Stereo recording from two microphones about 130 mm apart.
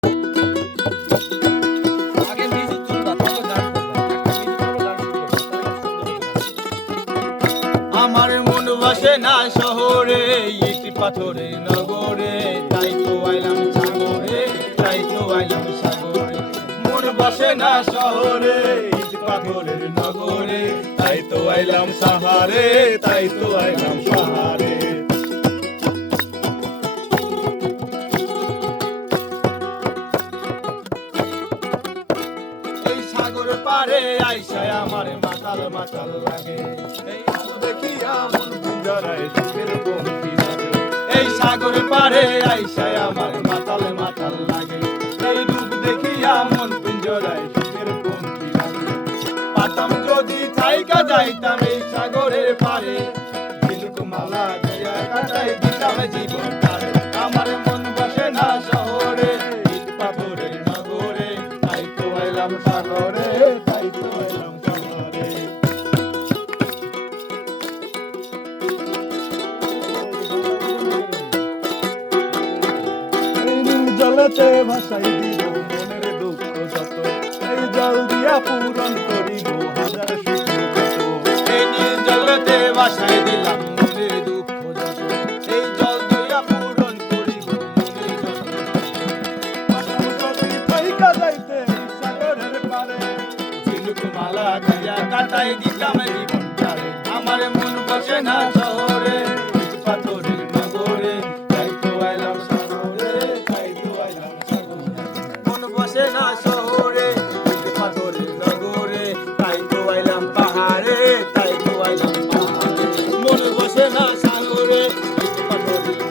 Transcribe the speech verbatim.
আমার মন বসে না শহরে, ইট পাথরে নগরে, তাই তো আইলাম সাগরে, তাই তো আইলাম সাগরে। মন বসে না শহরে, ইট পাথরের নগরে, তাই তো আইলাম সাহারে, তাই তো আইলাম সাহারে। এই সাগর পারে আইসা আমার মাতাল মাতাল লাগে, এই দেখিয়া মন জড়ায় সুখের পঙ্ক্তি লাগে। এই সাগর পারে আইসা আমার মাতাল মাতাল লাগে, এই রূপ দেখিয়া মন জড়ায় সুখের পঙ্ক্তি লাগে। পাতাম যদি থাইকা যাইতাম এই সাগরের পারে, ঝিনুক মালা দিয়া কাটাই দিতাম জীবনটারে। আমার মন বসে না শহরে, ইট পাথরের নগরে, তাই তো আইলাম সাগরে, তাই তো আইলাম সাগরে। জলতে ভাসাই দিব মনের দুঃখ যত, এই জল দিয়া পূরণ করিব হাজার সুখ কত। এই নীল জলতে ভাসাই দিলাম মনের দুঃখ যত, এই জল দিয়া পূরণ করিব মনের যত। পাতাম যদি থাইকা যাইতে সাগরের পারে, ঝিনুক মালা দিয়া কাটাই দিতাম জীবনটারে। আমার মন বসে না শহরে, ইট পাথরের নগরে, তাই তো আইলাম সাগরে, তাই তো আইলাম সাগরে। মন বসে না শহরে, ইট পাথরের নগরে, তাই তো আইলাম পাহাড়ে, তাই তো আইলাম পাহাড়ে। মন বসে না সাগরে, ইট পাথরের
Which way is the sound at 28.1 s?
45° left (ahead or behind).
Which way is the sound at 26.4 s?
70° left (ahead or behind).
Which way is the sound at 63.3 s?
35° left (ahead or behind).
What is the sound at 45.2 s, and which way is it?
Music, 15° right (ahead or behind).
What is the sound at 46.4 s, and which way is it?
Music, 10° right (ahead or behind).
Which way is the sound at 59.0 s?
5° left (ahead or behind).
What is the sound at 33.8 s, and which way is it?
Music, 10° right (ahead or behind).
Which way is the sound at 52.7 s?
10° right (ahead or behind).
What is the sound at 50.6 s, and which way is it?
Music, 10° left (ahead or behind).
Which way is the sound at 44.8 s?
5° left (ahead or behind).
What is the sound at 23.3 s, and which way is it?
Music, 90° left.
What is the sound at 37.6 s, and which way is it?
Music, 40° left (ahead or behind).